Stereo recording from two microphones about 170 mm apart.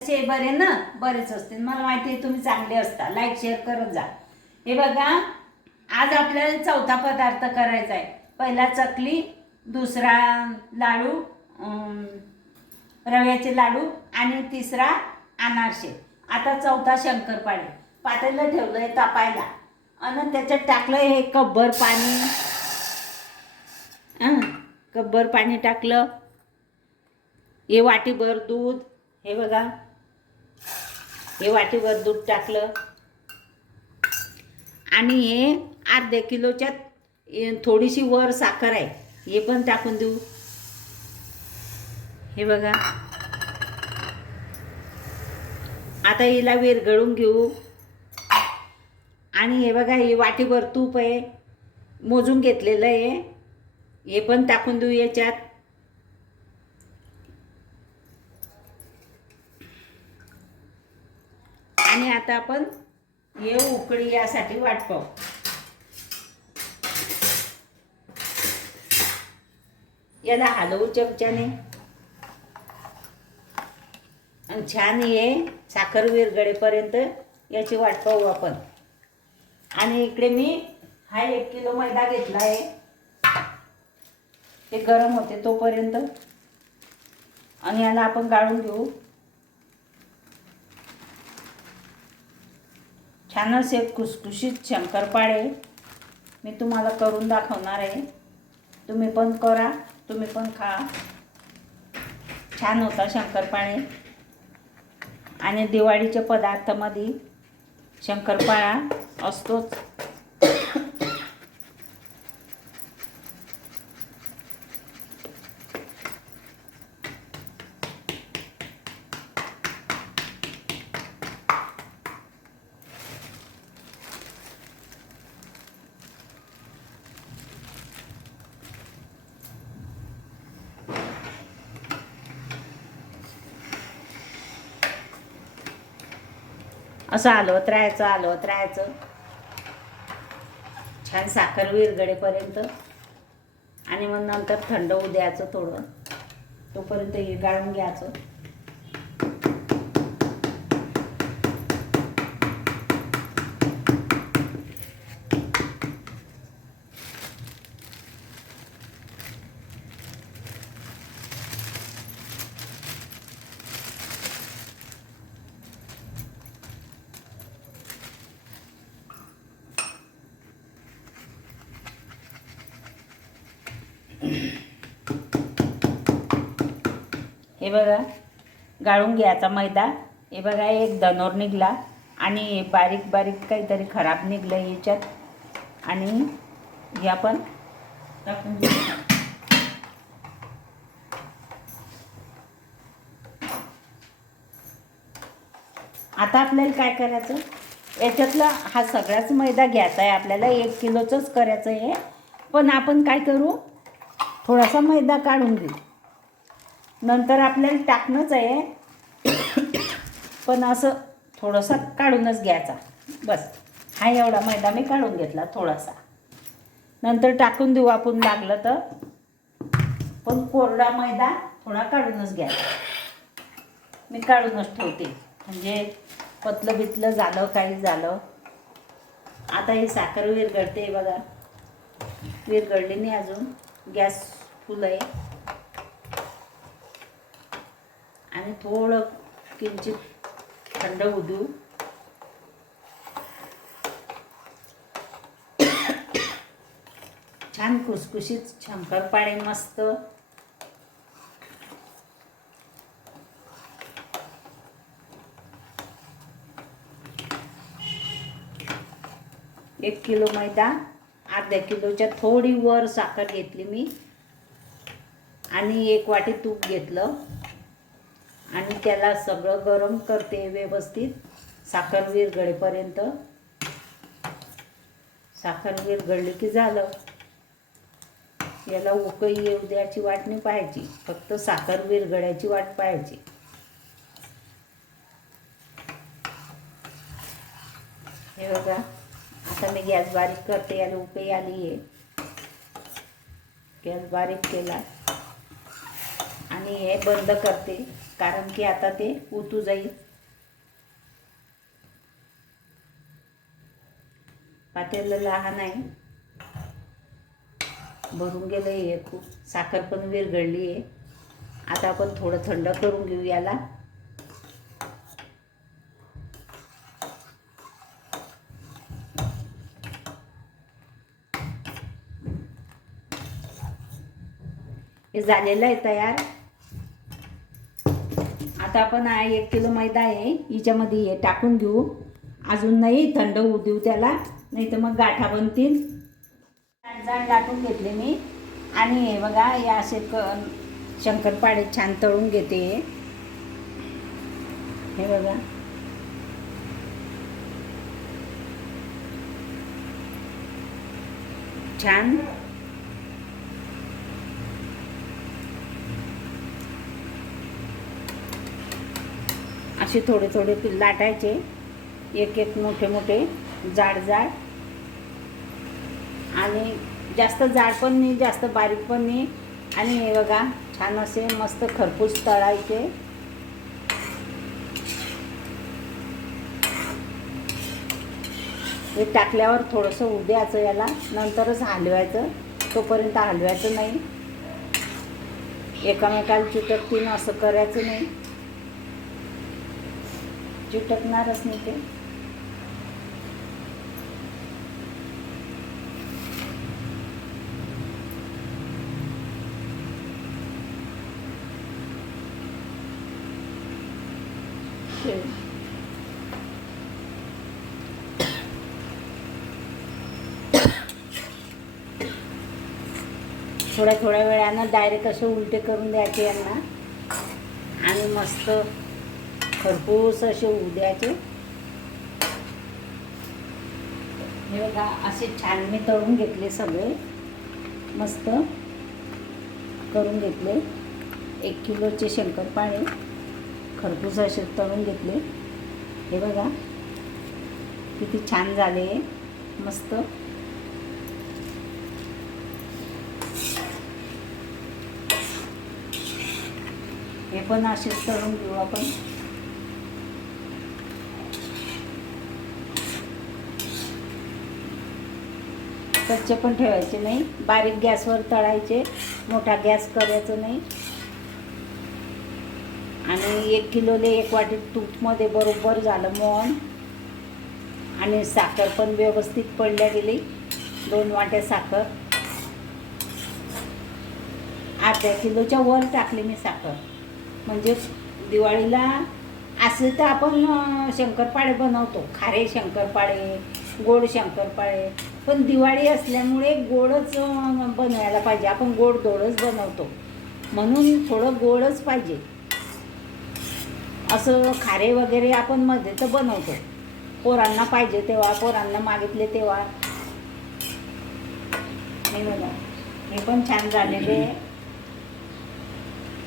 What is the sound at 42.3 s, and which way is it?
Cutlery, 55° left (ahead or behind).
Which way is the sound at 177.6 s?
Centre (ahead or behind).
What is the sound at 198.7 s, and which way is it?
Speech, centre (ahead or behind).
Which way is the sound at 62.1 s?
60° left (ahead or behind).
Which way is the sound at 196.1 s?
25° left (ahead or behind).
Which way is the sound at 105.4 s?
Centre (ahead or behind).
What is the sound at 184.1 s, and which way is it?
Speech, 10° left (ahead or behind).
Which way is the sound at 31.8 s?
40° left (ahead or behind).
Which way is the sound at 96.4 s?
5° left (ahead or behind).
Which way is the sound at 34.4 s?
50° left (ahead or behind).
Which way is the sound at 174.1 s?
15° left (ahead or behind).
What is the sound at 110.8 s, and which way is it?
Cough, 5° left (ahead or behind).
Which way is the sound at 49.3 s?
55° left (ahead or behind).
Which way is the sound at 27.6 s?
35° left (ahead or behind).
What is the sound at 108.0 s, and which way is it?
Speech, centre (ahead or behind).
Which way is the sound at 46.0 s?
50° left (ahead or behind).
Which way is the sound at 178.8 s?
5° left (ahead or behind).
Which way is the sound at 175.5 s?
5° right (ahead or behind).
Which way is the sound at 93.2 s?
Centre (ahead or behind).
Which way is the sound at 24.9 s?
50° left (ahead or behind).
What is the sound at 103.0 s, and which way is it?
Speech, centre (ahead or behind).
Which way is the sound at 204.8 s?
15° left (ahead or behind).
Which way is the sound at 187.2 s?
10° left (ahead or behind).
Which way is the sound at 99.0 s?
5° right (ahead or behind).